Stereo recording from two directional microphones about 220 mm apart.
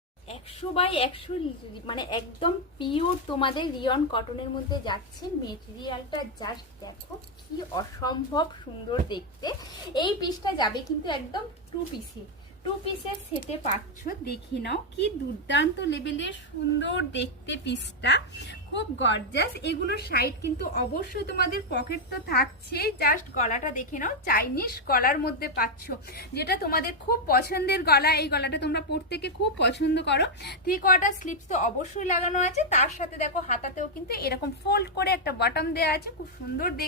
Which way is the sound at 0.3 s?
25° left (ahead or behind).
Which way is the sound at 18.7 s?
55° left (ahead or behind).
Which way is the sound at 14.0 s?
40° left (ahead or behind).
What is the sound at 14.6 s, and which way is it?
A woman's voice, 50° left (ahead or behind).